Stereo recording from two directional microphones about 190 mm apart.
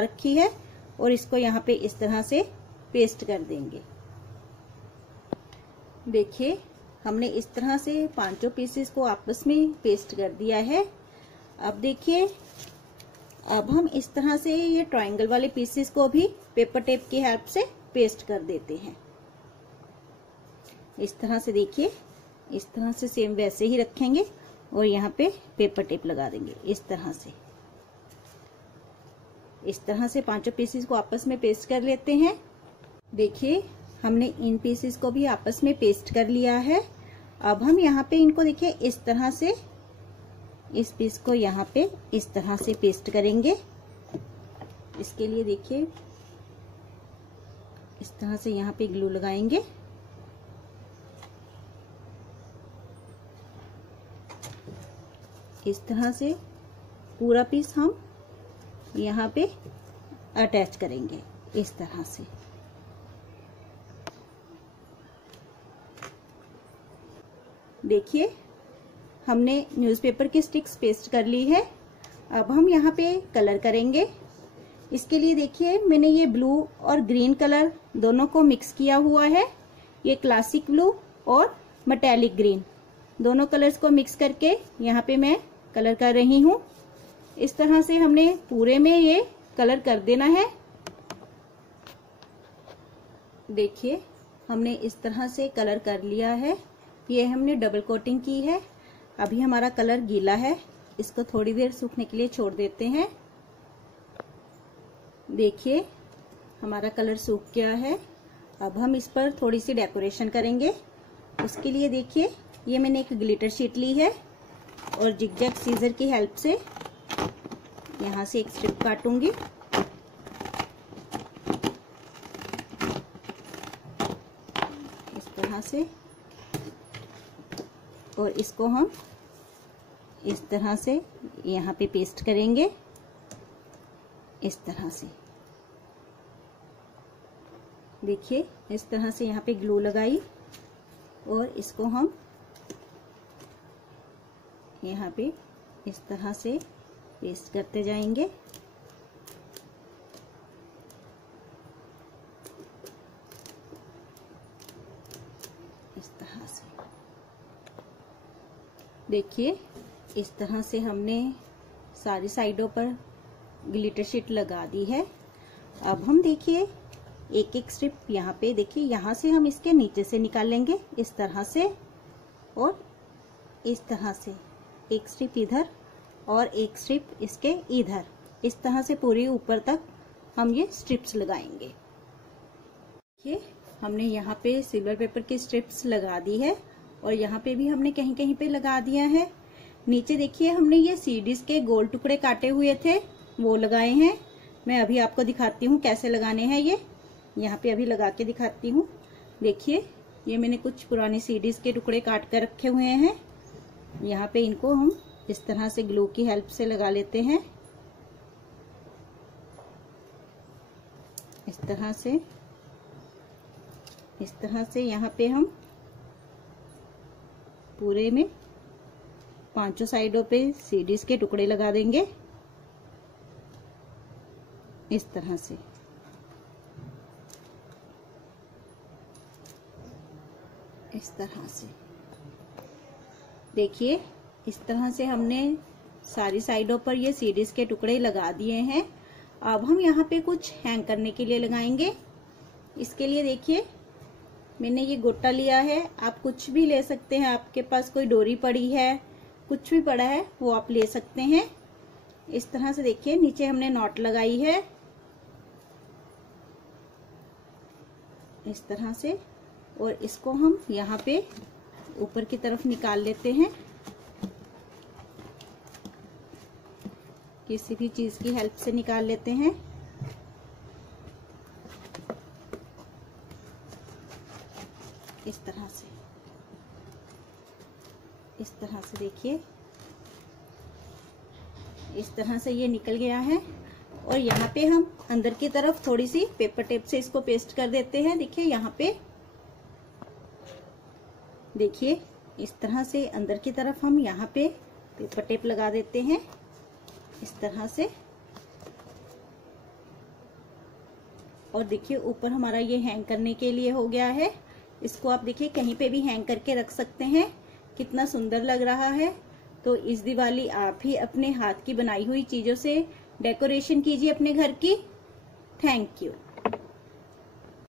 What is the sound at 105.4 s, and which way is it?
Speech, 50° left (ahead or behind).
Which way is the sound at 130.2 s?
55° left (ahead or behind).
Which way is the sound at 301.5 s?
50° left (ahead or behind).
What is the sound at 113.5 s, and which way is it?
A woman's voice, 55° left (ahead or behind).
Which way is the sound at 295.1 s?
50° left (ahead or behind).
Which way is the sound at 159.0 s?
50° left (ahead or behind).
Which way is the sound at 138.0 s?
50° left (ahead or behind).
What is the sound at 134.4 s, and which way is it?
Speech, 55° left (ahead or behind).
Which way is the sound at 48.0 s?
55° left (ahead or behind).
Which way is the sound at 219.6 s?
50° left (ahead or behind).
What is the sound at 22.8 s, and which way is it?
A woman's voice, 45° left (ahead or behind).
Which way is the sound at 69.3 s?
55° left (ahead or behind).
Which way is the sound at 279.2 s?
50° left (ahead or behind).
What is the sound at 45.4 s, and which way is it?
A woman's voice, 50° left (ahead or behind).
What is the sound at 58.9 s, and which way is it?
Speech, 40° left (ahead or behind).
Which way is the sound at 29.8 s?
50° left (ahead or behind).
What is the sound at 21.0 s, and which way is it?
A woman's voice, 55° left (ahead or behind).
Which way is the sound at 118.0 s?
55° left (ahead or behind).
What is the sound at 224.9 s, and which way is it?
A woman's voice, 50° left (ahead or behind).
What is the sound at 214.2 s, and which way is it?
A woman's voice, 50° left (ahead or behind).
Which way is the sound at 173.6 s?
50° left (ahead or behind).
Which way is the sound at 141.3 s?
50° left (ahead or behind).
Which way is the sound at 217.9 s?
50° left (ahead or behind).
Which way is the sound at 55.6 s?
45° left (ahead or behind).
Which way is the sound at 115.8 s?
55° left (ahead or behind).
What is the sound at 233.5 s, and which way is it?
A woman's voice, 50° left (ahead or behind).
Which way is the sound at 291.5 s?
50° left (ahead or behind).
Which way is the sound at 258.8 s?
50° left (ahead or behind).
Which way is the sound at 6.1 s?
50° left (ahead or behind).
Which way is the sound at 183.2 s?
50° left (ahead or behind).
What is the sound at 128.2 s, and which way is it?
Speech, 50° left (ahead or behind).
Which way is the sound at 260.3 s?
30° left (ahead or behind).